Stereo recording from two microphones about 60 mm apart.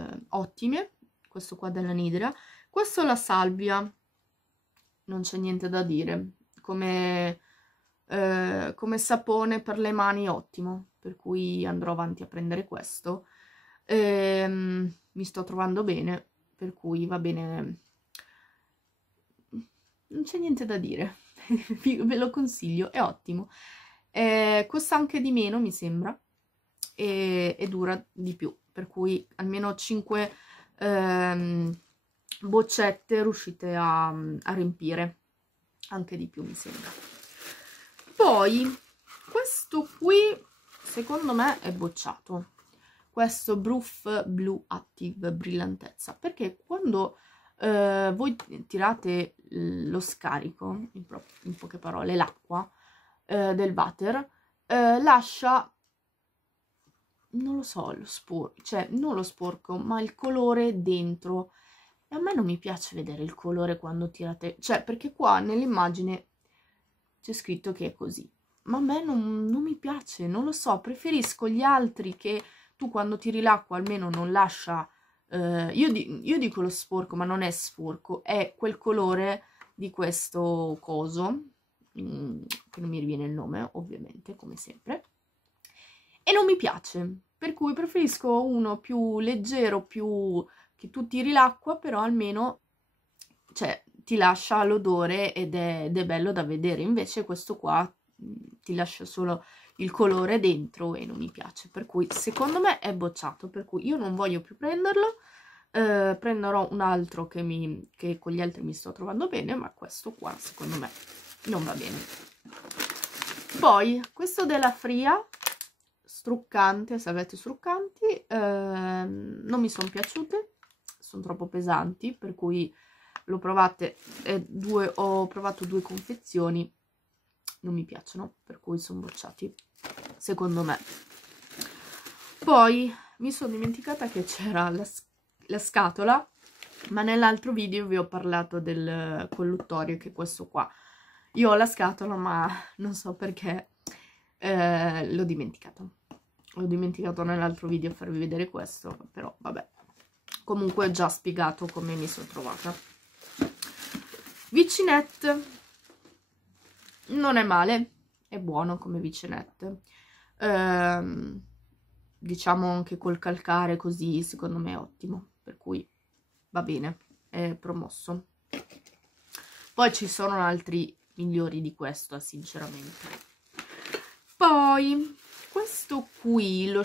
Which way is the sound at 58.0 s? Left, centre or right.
Centre.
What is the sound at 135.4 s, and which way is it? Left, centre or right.
A woman's voice, centre.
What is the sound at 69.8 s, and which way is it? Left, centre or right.
Speech, centre.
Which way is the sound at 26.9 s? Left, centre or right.
Centre.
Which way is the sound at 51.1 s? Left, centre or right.
Centre.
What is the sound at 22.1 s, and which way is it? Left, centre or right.
Speech, right.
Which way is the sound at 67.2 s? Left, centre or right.
Right.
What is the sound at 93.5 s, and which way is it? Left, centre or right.
Speech, centre.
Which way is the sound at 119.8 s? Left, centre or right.
Left.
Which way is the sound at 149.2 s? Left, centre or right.
Centre.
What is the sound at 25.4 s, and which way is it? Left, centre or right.
Speech, right.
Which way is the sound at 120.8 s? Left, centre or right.
Right.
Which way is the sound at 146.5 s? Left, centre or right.
Right.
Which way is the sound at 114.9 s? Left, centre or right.
Right.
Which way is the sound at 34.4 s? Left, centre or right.
Centre.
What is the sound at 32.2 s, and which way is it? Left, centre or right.
Speech, right.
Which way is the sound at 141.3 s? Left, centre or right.
Right.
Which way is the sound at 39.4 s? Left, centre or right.
Centre.